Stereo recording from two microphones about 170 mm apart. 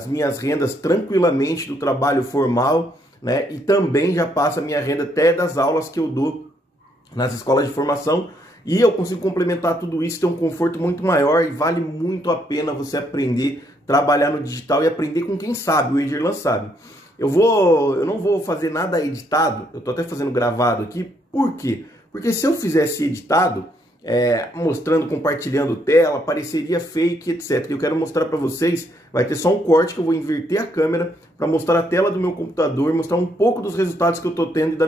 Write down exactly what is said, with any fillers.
as minhas rendas tranquilamente do trabalho formal, né? E também já passa a minha renda até das aulas que eu dou nas escolas de formação. E eu consigo complementar tudo isso, ter um conforto muito maior, e vale muito a pena você aprender, trabalhar no digital e aprender com quem sabe. O Edirlan sabe. Eu, vou, eu não vou fazer nada editado, eu tô até fazendo gravado aqui. Por quê? Porque se eu fizesse editado, é, mostrando, compartilhando tela, pareceria fake, etcétera. Eu quero mostrar para vocês, vai ter só um corte que eu vou inverter a câmera para mostrar a tela do meu computador, mostrar um pouco dos resultados que eu tô tendo e da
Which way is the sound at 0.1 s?
20° left (ahead or behind).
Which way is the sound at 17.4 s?
15° left (ahead or behind).